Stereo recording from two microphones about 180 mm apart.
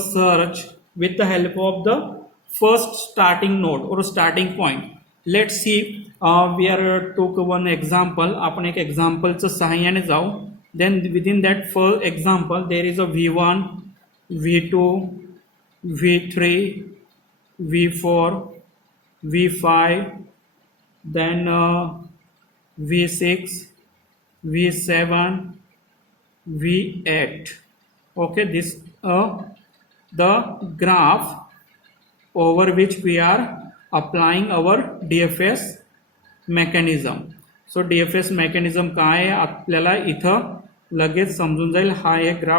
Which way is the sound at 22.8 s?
50° left (ahead or behind).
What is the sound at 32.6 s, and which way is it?
Speech, 50° left (ahead or behind).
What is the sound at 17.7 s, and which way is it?
Speech, 50° left (ahead or behind).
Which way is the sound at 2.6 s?
40° left (ahead or behind).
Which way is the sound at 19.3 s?
50° left (ahead or behind).